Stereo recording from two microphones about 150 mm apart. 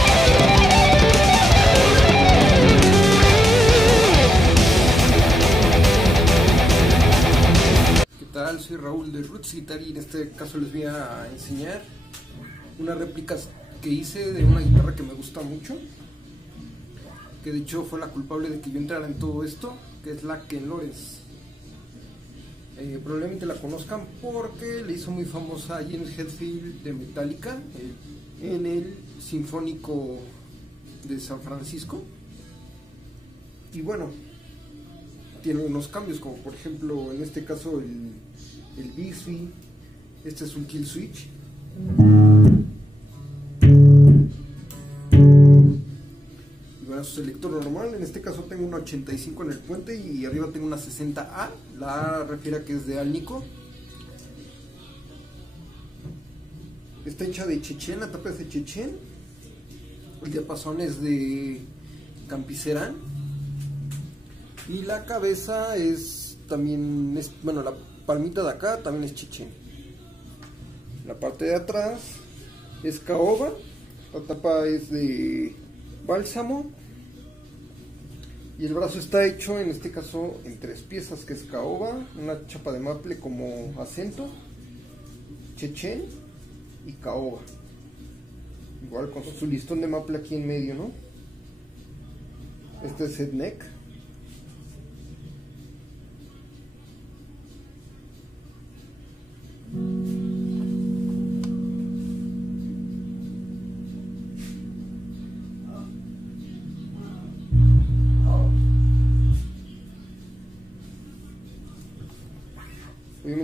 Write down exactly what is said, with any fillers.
Soy Raúl de Roots Guitar y en este caso les voy a enseñar una réplica que hice de una guitarra que me gusta mucho, que de hecho fue la culpable de que yo entrara en todo esto, que es la Ken Lawrence. Eh, probablemente la conozcan porque le hizo muy famosa a James Hetfield de Metallica eh, en el Sinfónico de San Francisco. Y bueno, tiene unos cambios, como por ejemplo en este caso el, el Bixby. Este es un kill switch. Y bueno, su selector normal, en este caso tengo una ochenta y cinco en el puente y arriba tengo una sesenta A. La A refiere a que es de Alnico. Está hecha de Chechen, la tapa es de Chechen. El diapasón es de Campizerán. Y la cabeza es también, es, bueno, la palmita de acá también es Chechen. La parte de atrás es caoba. La tapa es de bálsamo. Y el brazo está hecho en este caso en tres piezas, que es caoba, una chapa de maple como acento, Chechen y caoba. Igual con su listón de maple aquí en medio, ¿no? Este es head neck.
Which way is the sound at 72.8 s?
10° left (ahead or behind).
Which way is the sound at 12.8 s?
5° right (ahead or behind).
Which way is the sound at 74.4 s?
5° left (ahead or behind).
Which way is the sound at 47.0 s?
Centre (ahead or behind).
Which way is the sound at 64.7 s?
20° right (ahead or behind).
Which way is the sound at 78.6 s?
10° left (ahead or behind).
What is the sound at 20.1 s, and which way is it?
A man's voice, centre (ahead or behind).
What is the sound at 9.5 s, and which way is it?
A man's voice, centre (ahead or behind).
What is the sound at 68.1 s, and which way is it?
Speech, 25° right (ahead or behind).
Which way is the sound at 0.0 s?
Centre (ahead or behind).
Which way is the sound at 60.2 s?
Centre (ahead or behind).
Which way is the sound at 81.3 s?
15° left (ahead or behind).